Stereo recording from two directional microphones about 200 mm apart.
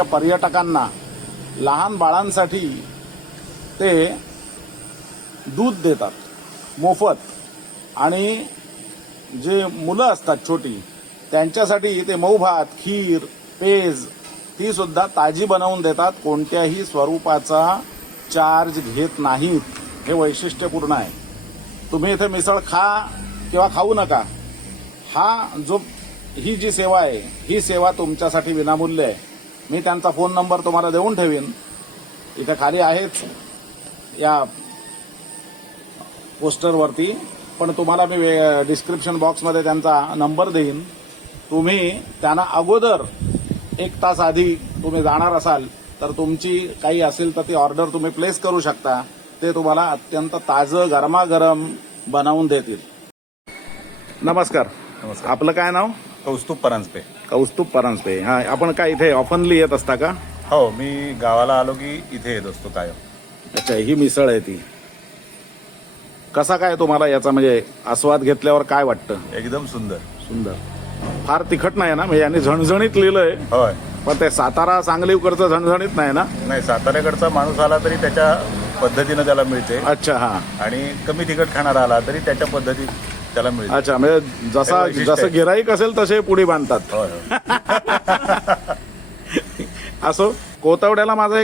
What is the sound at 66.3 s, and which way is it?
Speech, 5° right (ahead or behind).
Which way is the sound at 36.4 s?
25° right (ahead or behind).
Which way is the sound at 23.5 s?
25° right (ahead or behind).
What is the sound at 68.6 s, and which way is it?
Speech, 5° right (ahead or behind).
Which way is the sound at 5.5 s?
20° right (ahead or behind).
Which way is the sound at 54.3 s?
15° right (ahead or behind).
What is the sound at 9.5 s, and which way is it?
A man's voice, 20° right (ahead or behind).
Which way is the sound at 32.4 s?
25° right (ahead or behind).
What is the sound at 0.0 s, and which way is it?
A man's voice, 25° right (ahead or behind).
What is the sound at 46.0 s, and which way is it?
Speech, 25° right (ahead or behind).